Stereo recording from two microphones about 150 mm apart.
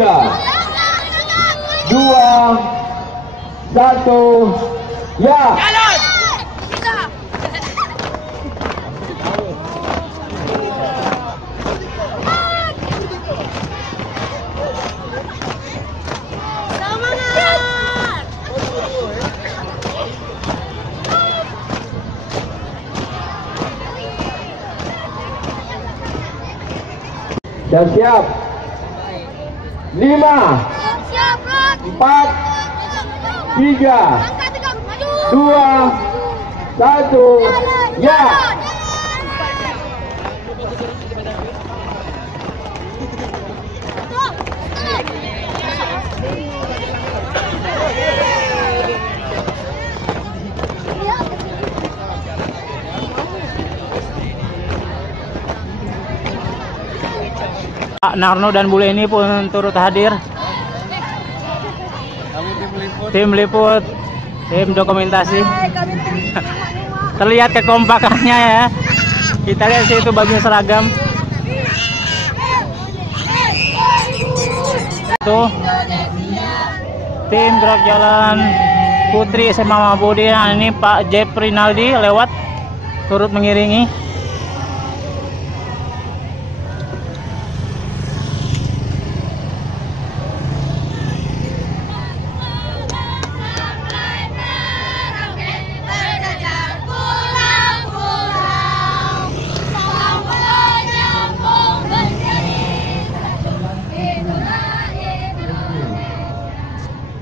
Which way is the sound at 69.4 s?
10° left (ahead or behind).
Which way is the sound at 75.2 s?
15° left (ahead or behind).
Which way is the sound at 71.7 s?
40° left (ahead or behind).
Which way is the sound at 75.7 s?
30° left (ahead or behind).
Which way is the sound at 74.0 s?
40° right (ahead or behind).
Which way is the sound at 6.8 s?
5° left (ahead or behind).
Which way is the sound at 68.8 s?
25° left (ahead or behind).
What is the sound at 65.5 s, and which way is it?
Speech, 10° right (ahead or behind).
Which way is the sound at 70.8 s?
35° left (ahead or behind).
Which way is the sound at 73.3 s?
40° right (ahead or behind).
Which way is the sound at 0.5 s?
20° right (ahead or behind).